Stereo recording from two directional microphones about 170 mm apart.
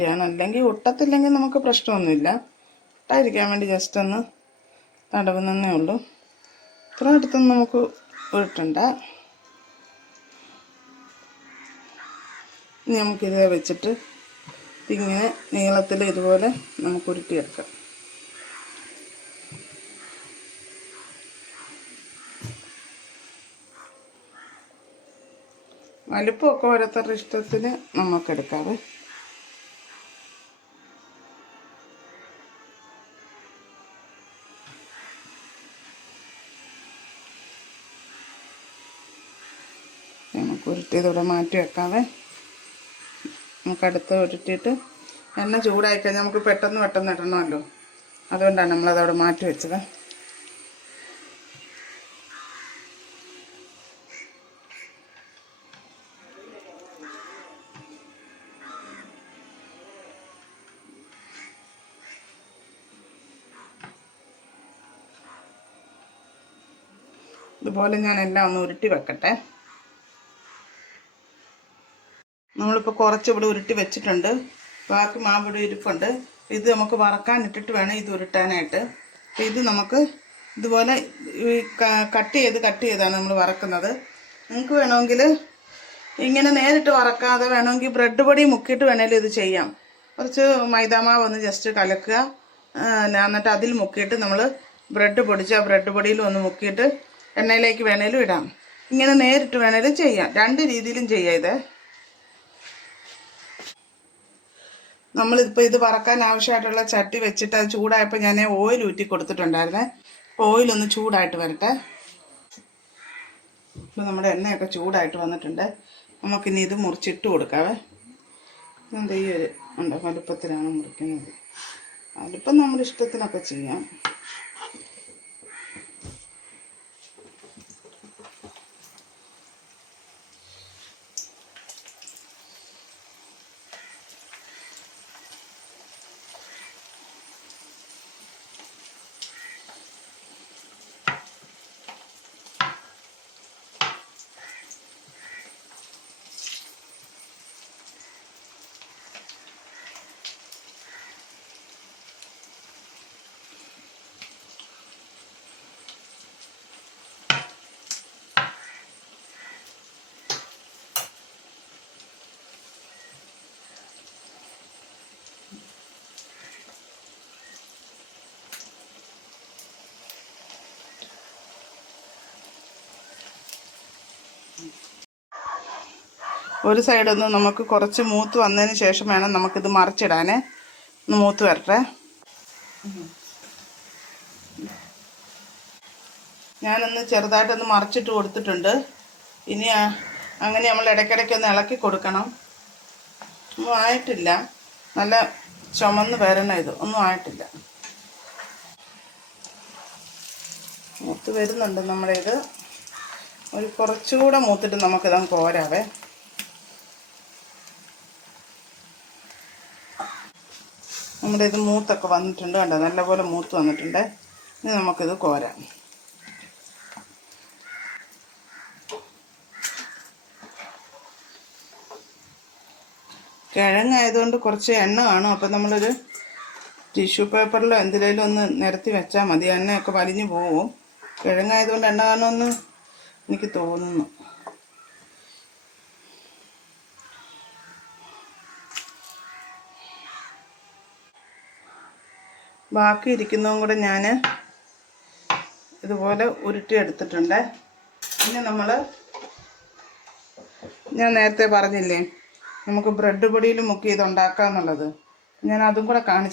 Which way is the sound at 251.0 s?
70° left (ahead or behind).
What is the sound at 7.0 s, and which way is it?
Speech, 50° left (ahead or behind).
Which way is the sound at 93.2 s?
75° left (ahead or behind).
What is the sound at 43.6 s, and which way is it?
Speech, 65° left (ahead or behind).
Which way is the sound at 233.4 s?
80° left.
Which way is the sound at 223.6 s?
70° left (ahead or behind).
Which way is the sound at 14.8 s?
55° left (ahead or behind).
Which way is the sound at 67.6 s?
55° left (ahead or behind).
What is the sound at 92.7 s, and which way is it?
Speech, 85° left.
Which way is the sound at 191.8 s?
30° left (ahead or behind).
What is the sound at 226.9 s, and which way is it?
Speech, 85° left.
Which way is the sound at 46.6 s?
80° left.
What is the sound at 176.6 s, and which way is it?
Speech, 40° left (ahead or behind).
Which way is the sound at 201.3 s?
60° left (ahead or behind).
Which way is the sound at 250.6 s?
50° left (ahead or behind).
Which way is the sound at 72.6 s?
35° left (ahead or behind).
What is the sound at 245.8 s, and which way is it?
Speech, 90° left.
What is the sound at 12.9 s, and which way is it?
Speech, 45° left (ahead or behind).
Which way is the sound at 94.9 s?
65° left (ahead or behind).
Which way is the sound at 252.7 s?
75° left (ahead or behind).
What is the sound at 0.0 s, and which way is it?
Speech, 50° left (ahead or behind).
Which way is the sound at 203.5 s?
60° left (ahead or behind).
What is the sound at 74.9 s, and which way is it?
Speech, 65° left (ahead or behind).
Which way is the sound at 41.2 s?
55° left (ahead or behind).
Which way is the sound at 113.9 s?
80° left.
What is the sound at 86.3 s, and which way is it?
Speech, 80° left.